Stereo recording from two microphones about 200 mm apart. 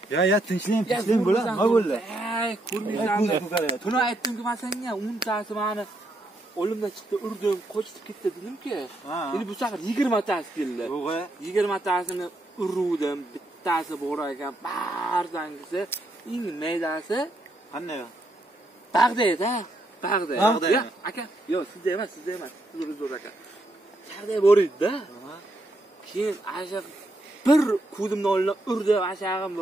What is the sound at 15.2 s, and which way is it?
A man's voice, 20° left (ahead or behind).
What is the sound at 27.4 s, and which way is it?
A man's voice, 15° left (ahead or behind).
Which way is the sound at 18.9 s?
20° left (ahead or behind).